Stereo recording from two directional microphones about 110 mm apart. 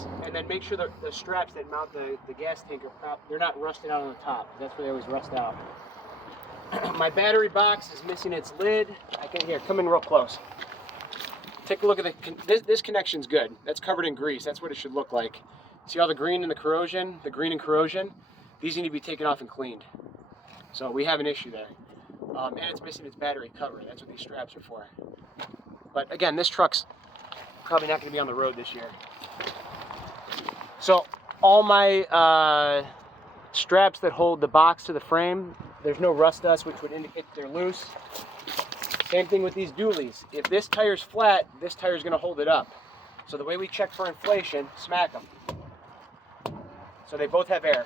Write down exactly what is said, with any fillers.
and then make sure the, the straps that mount the, the gas tank are they're not rusted out on the top. That's where they always rust out. My battery box is missing its lid. I can here, come in real close. Take a look at the, this, this connection's good. That's covered in grease. That's what it should look like. See all the green and the corrosion, the green and corrosion? These need to be taken off and cleaned. So we have an issue there. Um, and it's missing its battery cover. That's what these straps are for. But again, this truck's probably not gonna be on the road this year. So all my uh, straps that hold the box to the frame, there's no rust dust, which would indicate they're loose. Same thing with these dualies. If this tire's flat, this tire's gonna hold it up. So the way we check for inflation, smack them. So they both have air.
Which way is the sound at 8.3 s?
20° left (ahead or behind).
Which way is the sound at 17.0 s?
15° left (ahead or behind).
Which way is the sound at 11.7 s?
15° left (ahead or behind).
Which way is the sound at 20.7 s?
5° left (ahead or behind).